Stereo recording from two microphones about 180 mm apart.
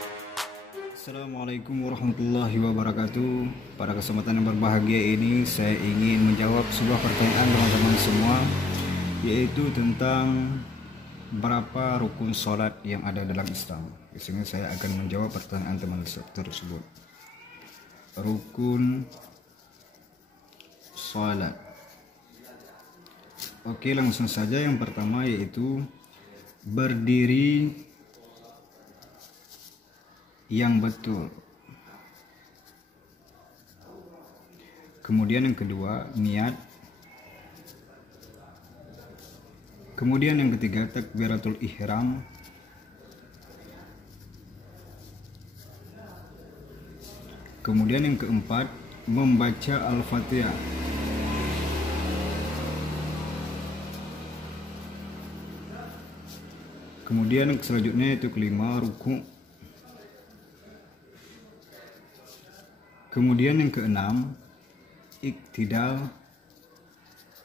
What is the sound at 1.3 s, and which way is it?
Speech, 45° left (ahead or behind).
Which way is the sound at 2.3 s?
35° left (ahead or behind).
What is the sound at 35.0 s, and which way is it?
Speech, 40° left (ahead or behind).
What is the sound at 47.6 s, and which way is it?
Speech, 35° left (ahead or behind).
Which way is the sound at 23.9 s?
45° left (ahead or behind).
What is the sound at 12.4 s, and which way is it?
Speech, 50° left (ahead or behind).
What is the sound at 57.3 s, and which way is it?
Speech, 40° left (ahead or behind).